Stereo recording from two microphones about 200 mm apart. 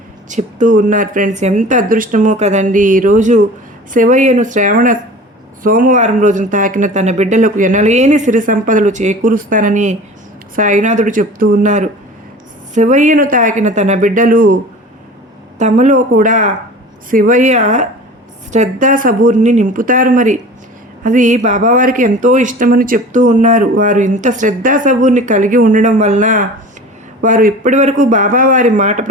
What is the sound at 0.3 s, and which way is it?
Speech, 40° right (ahead or behind).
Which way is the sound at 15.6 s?
35° right (ahead or behind).